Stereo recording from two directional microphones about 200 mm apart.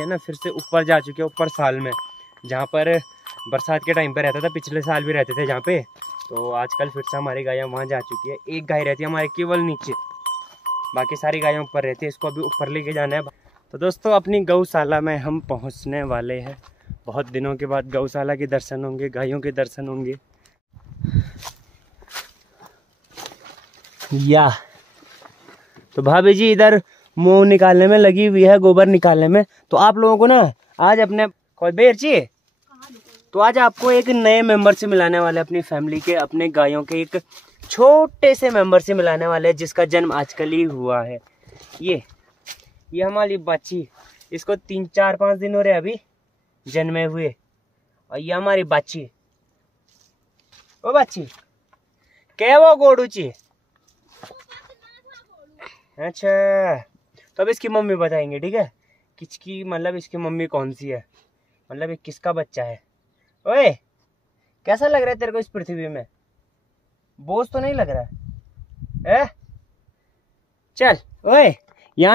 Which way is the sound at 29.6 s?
5° left (ahead or behind).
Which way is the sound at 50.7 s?
Centre (ahead or behind).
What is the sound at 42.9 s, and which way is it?
Speech, 5° left (ahead or behind).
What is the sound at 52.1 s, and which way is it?
Speech, centre (ahead or behind).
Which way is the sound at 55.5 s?
Centre (ahead or behind).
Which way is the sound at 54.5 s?
60° right (ahead or behind).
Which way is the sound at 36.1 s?
10° right (ahead or behind).